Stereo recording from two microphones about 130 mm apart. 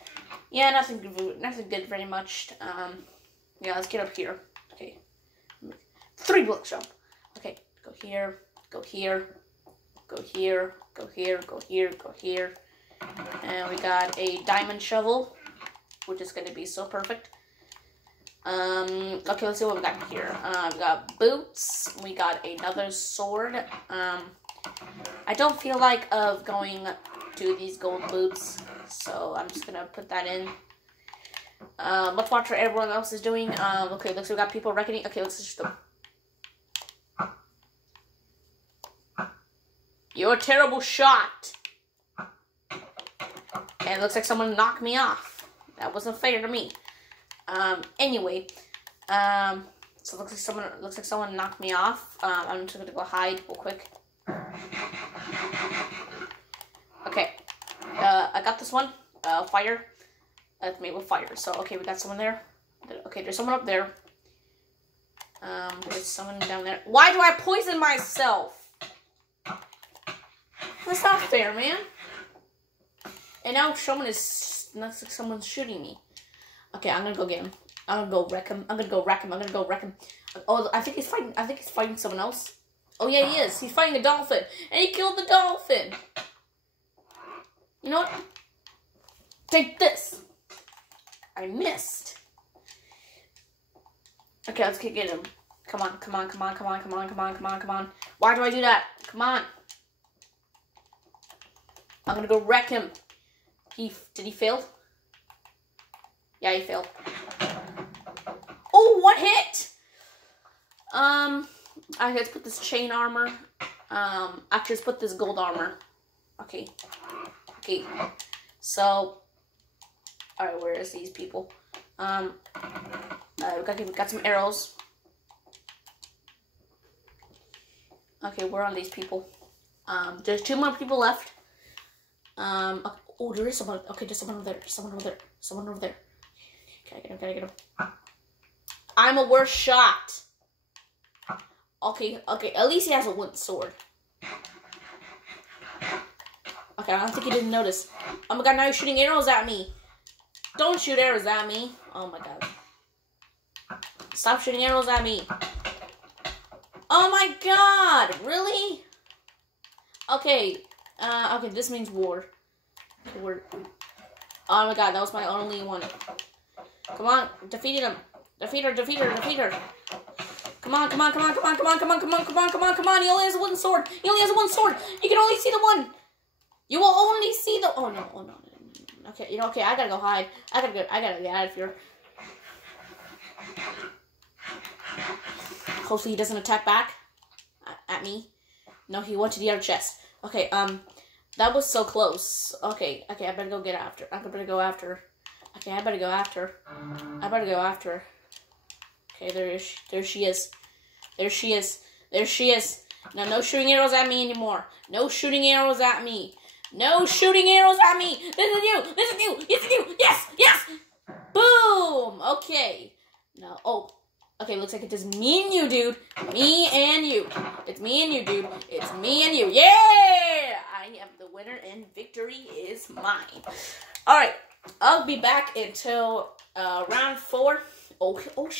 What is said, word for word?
Yeah, nothing good, nothing good very much. Um, yeah, let's get up here. Okay, three block jump. Okay, go here, go here, go here, go here, go here, go here. And we got a diamond shovel, which is going to be so perfect. Um, okay, let's see what we got here. Uh, we got boots. We got another sword. Um, I don't feel like of going to these gold boots, so I'm just gonna put that in. Uh, let's watch what everyone else is doing. Um, okay, looks like we got people reckoning. Okay, let's just go. You're a terrible shot. And it looks like someone knocked me off. That wasn't fair to me. Um, anyway, um, so it looks like someone looks like someone knocked me off. Um, I'm just gonna go hide real quick. Okay, uh, I got this one. Uh, fire. That's made with fire. So okay, we got someone there. Okay, there's someone up there. Um, there's someone down there. Why do I poison myself? That's not fair, man. And now someone is, looks like someone's shooting me. Okay, I'm gonna go get him. I'm gonna go wreck him. I'm gonna go wreck him. I'm gonna go wreck him. Oh, I think he's fighting. I think he's fighting someone else. Oh yeah, he is. He's fighting a dolphin, and he killed the dolphin. You know what? Take this. I missed. Okay, let's keep getting him. Come on, come on, come on, come on, come on, come on, come on, come on. Why do I do that? Come on. I'm gonna go wreck him. He did he fail? Yeah, he failed. Oh, what hit? Um, I let's put this chain armor. Um, actually, let's put this gold armor. Okay, okay. So, all right, where is these people? Um, uh, we got we got some arrows. Okay, where are these people? Um, there's two more people left. Um, oh, there is someone. Okay, there's someone over there. Someone over there. Someone over there. Gotta get him, gotta get him. I'm a worse shot. Okay, okay, at least he has a wooden sword. Okay, I don't think he didn't notice. Oh my god, now he's shooting arrows at me. Don't shoot arrows at me. Oh my god. Stop shooting arrows at me. Oh my god, really? Okay, uh, okay, this means war. War. Oh my god, that was my only one. Come on, defeat him. Defeat her, defeat her, defeat her. Come on, come on, come on, come on, come on, come on, come on, come on, come on, come on. He only has a wooden sword. He only has a wooden sword. You can only see the one. You will only see the. Oh no, oh no, no, no. Okay, you know, okay, I gotta go hide. I gotta go. I gotta get out of here. Hopefully he doesn't attack back at me. No, he went to the other chest. Okay, um, that was so close. Okay, okay, I better go get after. I better go after. Okay, I better go after. I better go after. Okay, there is. There she is. There she is. There she is. Now, no shooting arrows at me anymore. No shooting arrows at me. No shooting arrows at me. This is you. This is you. This is you. Yes. Yes. Boom. Okay. Now, oh. Okay, looks like it is me and you, dude. Me and you. It's me and you, dude. It's me and you. Yeah! I am the winner, and victory is mine. All right. I'll be back until uh, round four. Oh, oh,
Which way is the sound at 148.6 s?
35° left (ahead or behind).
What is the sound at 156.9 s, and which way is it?
Speech, 40° left (ahead or behind).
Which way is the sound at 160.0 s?
35° left (ahead or behind).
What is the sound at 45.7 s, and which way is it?
Speech, centre (ahead or behind).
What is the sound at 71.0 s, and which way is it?
Speech, 20° left (ahead or behind).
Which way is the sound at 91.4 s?
5° left (ahead or behind).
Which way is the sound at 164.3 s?
35° left (ahead or behind).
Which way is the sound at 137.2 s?
30° left (ahead or behind).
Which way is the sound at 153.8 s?
40° left (ahead or behind).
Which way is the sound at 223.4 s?
Centre (ahead or behind).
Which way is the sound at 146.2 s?
45° left (ahead or behind).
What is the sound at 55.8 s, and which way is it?
Rub, 10° left (ahead or behind).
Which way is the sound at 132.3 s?
35° left (ahead or behind).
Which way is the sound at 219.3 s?
40° left (ahead or behind).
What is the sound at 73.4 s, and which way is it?
Speech, 30° left (ahead or behind).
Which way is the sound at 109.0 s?
5° left (ahead or behind).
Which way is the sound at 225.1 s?
45° left (ahead or behind).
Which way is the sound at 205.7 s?
40° left (ahead or behind).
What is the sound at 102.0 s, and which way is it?
Speech, 5° left (ahead or behind).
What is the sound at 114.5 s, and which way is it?
Speech, 5° left (ahead or behind).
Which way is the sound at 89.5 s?
35° left (ahead or behind).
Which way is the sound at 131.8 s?
35° left (ahead or behind).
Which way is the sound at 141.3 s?
35° left (ahead or behind).